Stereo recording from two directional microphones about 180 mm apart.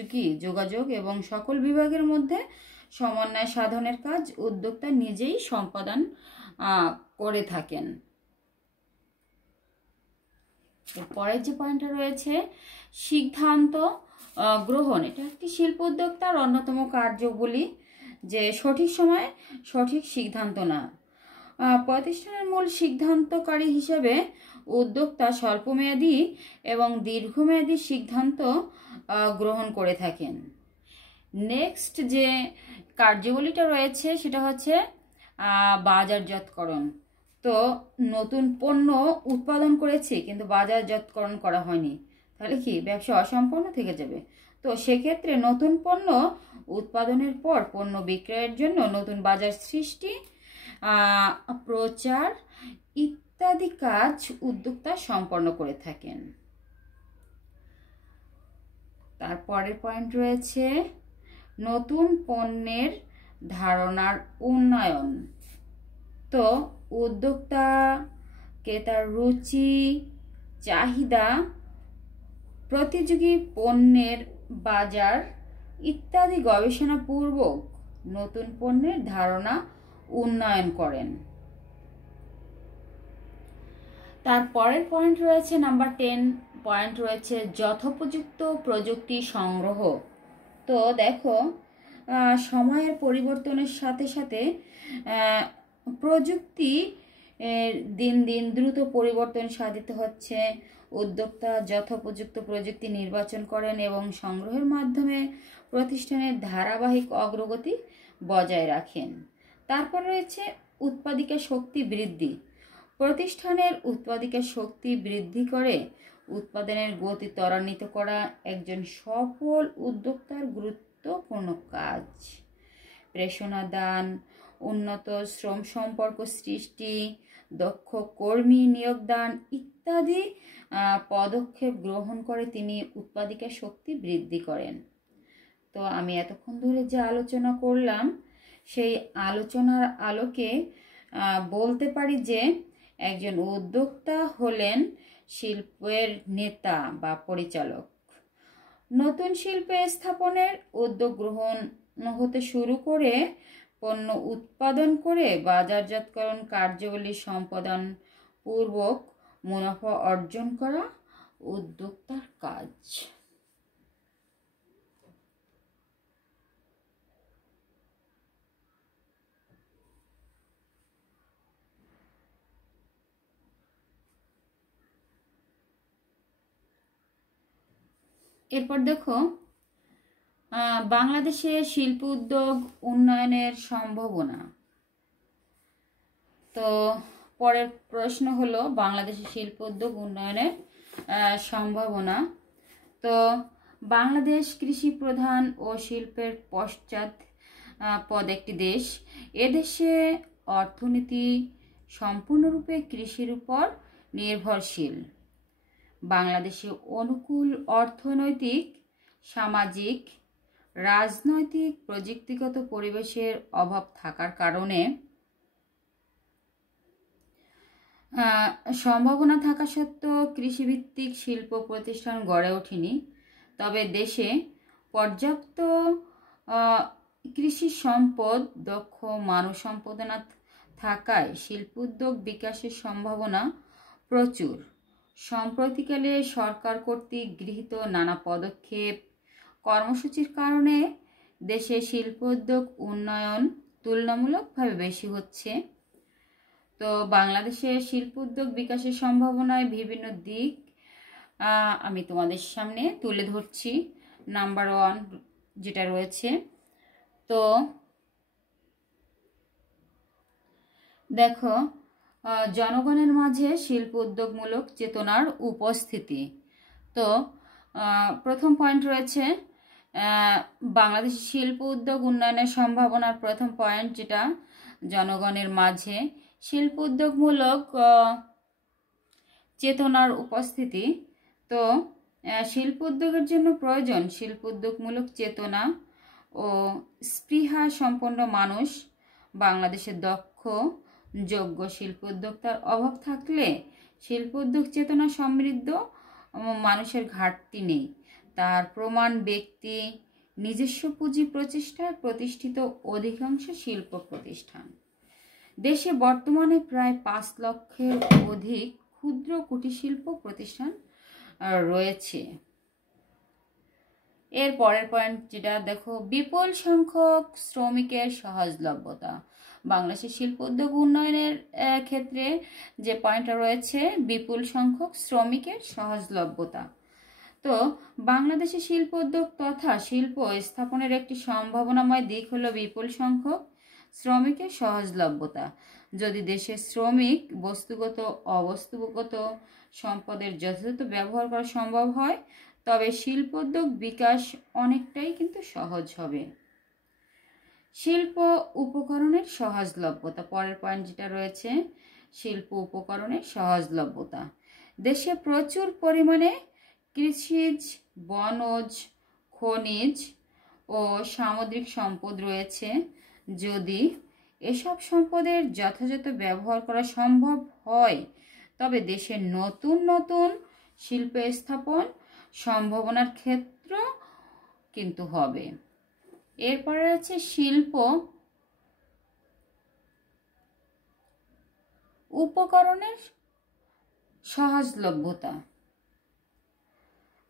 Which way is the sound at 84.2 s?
35° right (ahead or behind).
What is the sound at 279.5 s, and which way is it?
Speech, 40° right (ahead or behind).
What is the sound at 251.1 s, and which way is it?
Speech, 50° right (ahead or behind).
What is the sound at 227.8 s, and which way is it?
Speech, 60° right (ahead or behind).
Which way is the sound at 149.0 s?
45° right (ahead or behind).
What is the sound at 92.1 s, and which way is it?
Speech, 45° right (ahead or behind).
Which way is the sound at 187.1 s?
40° right (ahead or behind).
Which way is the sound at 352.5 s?
55° right (ahead or behind).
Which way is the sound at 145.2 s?
45° right (ahead or behind).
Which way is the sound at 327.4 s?
45° right (ahead or behind).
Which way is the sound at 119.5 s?
45° right (ahead or behind).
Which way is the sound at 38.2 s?
45° right (ahead or behind).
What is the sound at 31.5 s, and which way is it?
Speech, 40° right (ahead or behind).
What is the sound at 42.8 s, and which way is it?
Speech, 40° right (ahead or behind).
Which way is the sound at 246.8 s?
55° right (ahead or behind).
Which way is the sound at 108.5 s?
40° right (ahead or behind).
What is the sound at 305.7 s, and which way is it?
Speech, 60° right (ahead or behind).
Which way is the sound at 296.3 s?
60° right (ahead or behind).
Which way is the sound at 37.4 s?
45° right (ahead or behind).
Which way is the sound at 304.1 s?
45° right (ahead or behind).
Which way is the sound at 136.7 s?
45° right (ahead or behind).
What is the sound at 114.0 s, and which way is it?
Speech, 45° right (ahead or behind).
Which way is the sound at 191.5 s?
45° right (ahead or behind).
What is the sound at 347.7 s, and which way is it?
Speech, 55° right (ahead or behind).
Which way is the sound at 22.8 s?
40° right (ahead or behind).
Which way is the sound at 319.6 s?
45° right (ahead or behind).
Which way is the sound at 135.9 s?
45° right (ahead or behind).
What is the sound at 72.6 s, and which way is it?
Speech, 40° right (ahead or behind).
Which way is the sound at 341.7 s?
55° right (ahead or behind).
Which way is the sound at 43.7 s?
45° right (ahead or behind).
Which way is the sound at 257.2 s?
35° right (ahead or behind).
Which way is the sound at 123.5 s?
40° right (ahead or behind).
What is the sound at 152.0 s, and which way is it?
Speech, 40° right (ahead or behind).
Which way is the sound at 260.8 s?
35° right (ahead or behind).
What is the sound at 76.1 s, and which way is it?
Speech, 45° right (ahead or behind).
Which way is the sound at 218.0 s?
55° right (ahead or behind).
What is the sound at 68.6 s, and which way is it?
Speech, 45° right (ahead or behind).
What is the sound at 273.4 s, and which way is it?
Speech, 55° right (ahead or behind).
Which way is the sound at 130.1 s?
40° right (ahead or behind).